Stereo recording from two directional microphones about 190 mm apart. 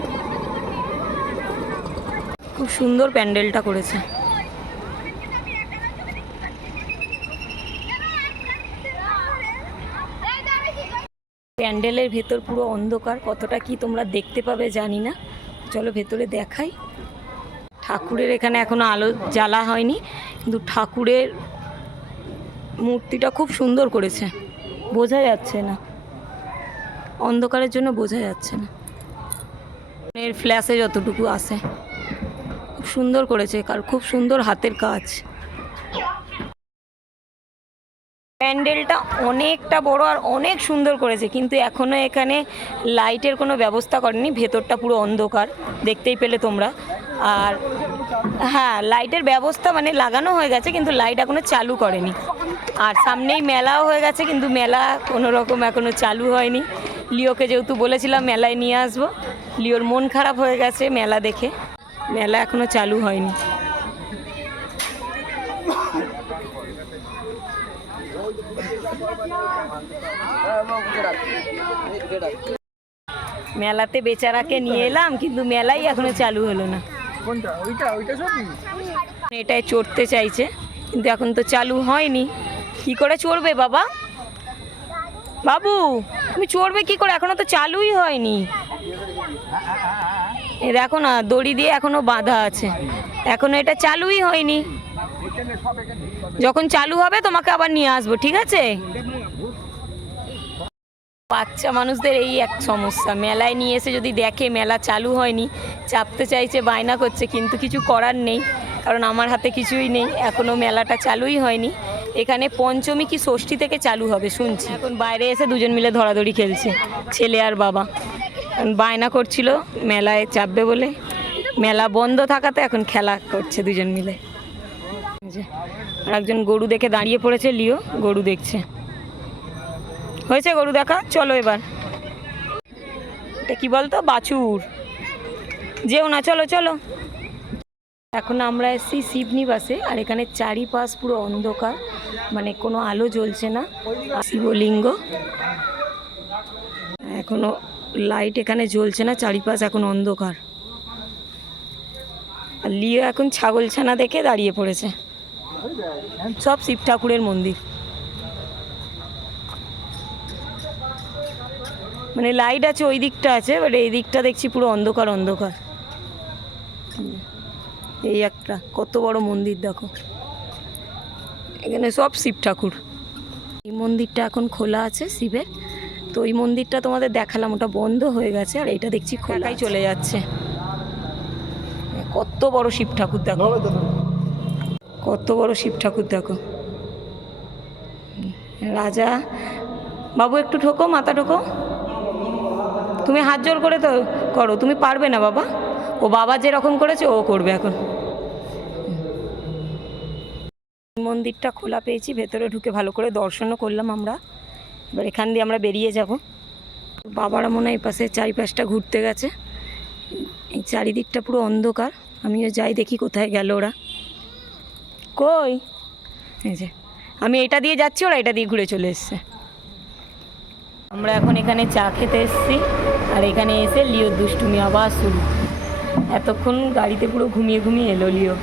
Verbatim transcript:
খুব সুন্দর প্যান্ডেলটা করেছে। প্যান্ডেলের ভেতর পুরো অন্ধকার, কতটা কি তোমরা দেখতে পাবে জানি না। চলো ভেতরে দেখাই। ঠাকুরের এখানে এখনো আলো জ্বালা হয়নি, কিন্তু ঠাকুরের মূর্তিটা খুব সুন্দর করেছে, বোঝা যাচ্ছে না, অন্ধকারের জন্য বোঝা যাচ্ছে না, এর ফ্ল্যাশে যতটুকু আসে। খুব সুন্দর করেছে, কারণ খুব সুন্দর হাতের কাজ। প্যান্ডেলটা অনেকটা বড় আর অনেক সুন্দর করেছে, কিন্তু এখনও এখানে লাইটের কোনো ব্যবস্থা করেনি। ভেতরটা পুরো অন্ধকার, দেখতেই পেলে তোমরা। আর হ্যাঁ, লাইটের ব্যবস্থা মানে লাগানো হয়ে গেছে, কিন্তু লাইট এখনও চালু করেনি। আর সামনেই মেলাও হয়ে গেছে, কিন্তু মেলা কোনো রকম এখনও চালু হয়নি। লিওকে যেহেতু বলেছিলাম মেলায় নিয়ে আসবো, লিওর মন খারাপ হয়ে গেছে মেলা দেখে, মেলা এখনও চালু হয়নি। মেলাতে বেচারাকে নিয়ে এলাম, কিন্তু মেলাই এখনো চালু হলো না। এটাই চড়তে চাইছে, কিন্তু এখন তো চালু হয়নি। কি করে চড়বে বাবা? বাবু তুমি চড়বে কি করে? এখনো তো চালুই হয়নি। এ দেখো না, দড়ি দিয়ে এখনো বাঁধা আছে, এখনো এটা চালুই হয়নি। যখন চালু হবে তোমাকে আবার নিয়ে আসবো, ঠিক আছে? বাচ্চা মানুষদের এই এক সমস্যা, মেলায় নিয়ে এসে যদি দেখে মেলা চালু হয়নি, চাপতে চাইছে, বায়না করছে, কিন্তু কিছু করার নেই, কারণ আমার হাতে কিছুই নেই, এখনও মেলাটা চালুই হয়নি। এখানে পঞ্চমী কি ষষ্ঠী থেকে চালু হবে শুনছি। এখন বাইরে এসে দুজন মিলে ধরাধরি খেলছে, ছেলে আর বাবা। বায়না করছিল মেলায় চাপবে বলে, মেলা বন্ধ থাকাতে এখন খেলা করছে দুজন মিলে। আর একজন গরু দেখে দাঁড়িয়ে পড়েছে, লিও গরু দেখছে। হয়েছে গরু দেখা, চলো এবার। এটা কি বলতো? বাছুর। যেও না, চলো চলো। এখন আমরা এসেছি শিবনিবাসে, আর এখানে চারিপাশ পুরো অন্ধকার, মানে কোনো আলো জ্বলছে না। শিবলিঙ্গ এখনো লাইট এখানে জ্বলছে না, চারিপাশ এখন অন্ধকার। আর লিও এখন ছাগল ছানা দেখে দাঁড়িয়ে পড়েছে। সব শিব ঠাকুরের মন্দির, মানে লাইট আছে ওই দিকটা আছে, বাট এই দিকটা দেখছি পুরো অন্ধকার অন্ধকার। এই একটা কত বড় মন্দির দেখো, এখানে সব শিব ঠাকুর। এই মন্দিরটা এখন খোলা আছে শিবের, তো ওই মন্দিরটা তোমাদের দেখালাম, ওটা বন্ধ হয়ে গেছে। আর এটা দেখছি খোলাই চলে যাচ্ছে। কত বড় শিব ঠাকুর দেখো, কত বড় শিব ঠাকুর দেখো। রাজা বাবু একটু ঠোকো, মাথা ঠোকো। তুমি হাত জোর করে তো করো, তুমি পারবে না বাবা। ও বাবা যেরকম করেছে ও করবে এখন। মন্দিরটা খোলা পেয়েছি, ভেতরে ঢুকে ভালো করে দর্শনও করলাম আমরা। এবার এখান দিয়ে আমরা বেরিয়ে যাব। বাবারা মনে হয় এই পাশে চারিপাশটা ঘুরতে গেছে। এই চারিদিকটা পুরো অন্ধকার, আমিও যাই দেখি কোথায় গেল ওরা। কই? এই যে আমি এটা দিয়ে যাচ্ছি, ওরা এটা দিয়ে ঘুরে চলে এসছে। আমরা এখন এখানে চা খেতে এসেছি, আর এখানে এসে লিওর দুষ্টুমি আবার শুরু। এতক্ষণ গাড়িতে পুরো ঘুমিয়ে ঘুমিয়ে এলো লিও।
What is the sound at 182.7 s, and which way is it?
A man's voice, centre (ahead or behind).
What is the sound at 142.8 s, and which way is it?
Speech, centre (ahead or behind).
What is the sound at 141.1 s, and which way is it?
Speech, 10° right (ahead or behind).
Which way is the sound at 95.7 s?
35° right (ahead or behind).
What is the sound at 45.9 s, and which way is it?
Speech, 5° left (ahead or behind).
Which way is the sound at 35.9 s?
25° left (ahead or behind).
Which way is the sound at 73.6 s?
10° right (ahead or behind).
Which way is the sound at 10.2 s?
25° left (ahead or behind).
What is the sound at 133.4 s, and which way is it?
Speech, centre (ahead or behind).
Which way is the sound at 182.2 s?
5° left (ahead or behind).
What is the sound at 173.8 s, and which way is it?
Speech, centre (ahead or behind).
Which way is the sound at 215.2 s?
25° left (ahead or behind).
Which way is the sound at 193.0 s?
5° right (ahead or behind).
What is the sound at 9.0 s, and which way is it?
Vehicle, 60° left (ahead or behind).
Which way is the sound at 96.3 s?
5° left (ahead or behind).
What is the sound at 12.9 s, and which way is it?
A man's voice, centre (ahead or behind).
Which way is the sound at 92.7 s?
45° right (ahead or behind).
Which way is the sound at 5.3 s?
60° left (ahead or behind).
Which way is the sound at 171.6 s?
Centre (ahead or behind).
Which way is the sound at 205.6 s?
Centre (ahead or behind).